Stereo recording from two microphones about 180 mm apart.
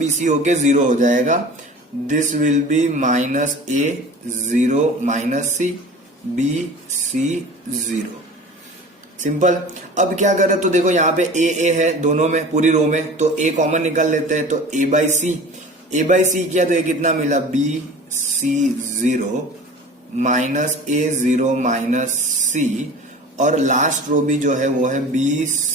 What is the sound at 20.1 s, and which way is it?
Speech, 40° right (ahead or behind).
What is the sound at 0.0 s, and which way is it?
Speech, 40° right (ahead or behind).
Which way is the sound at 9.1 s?
45° right (ahead or behind).